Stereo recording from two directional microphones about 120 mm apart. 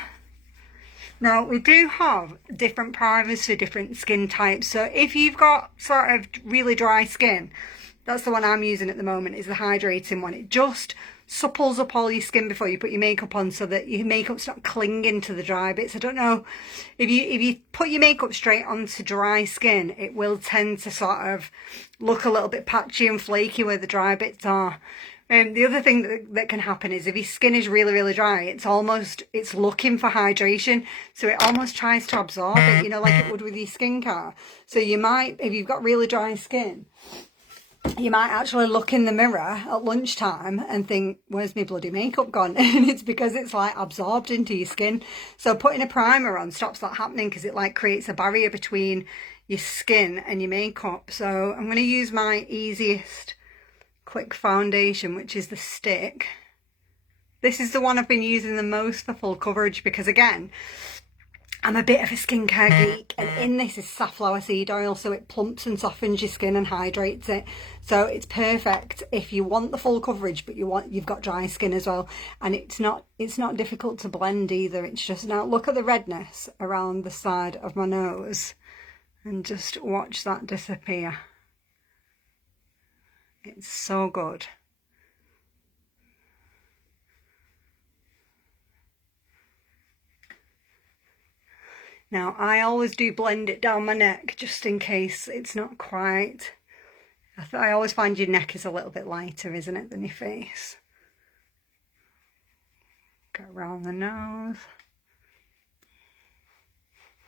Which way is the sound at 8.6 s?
40° right (ahead or behind).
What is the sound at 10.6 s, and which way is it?
A woman's voice, centre (ahead or behind).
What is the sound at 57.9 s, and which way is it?
Speech, 40° right (ahead or behind).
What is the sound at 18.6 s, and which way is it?
Speech, 10° left (ahead or behind).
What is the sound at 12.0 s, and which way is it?
Speech, 40° right (ahead or behind).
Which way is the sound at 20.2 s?
Centre (ahead or behind).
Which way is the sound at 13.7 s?
45° right (ahead or behind).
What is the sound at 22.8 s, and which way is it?
Speech, 40° right (ahead or behind).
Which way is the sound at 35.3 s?
45° right (ahead or behind).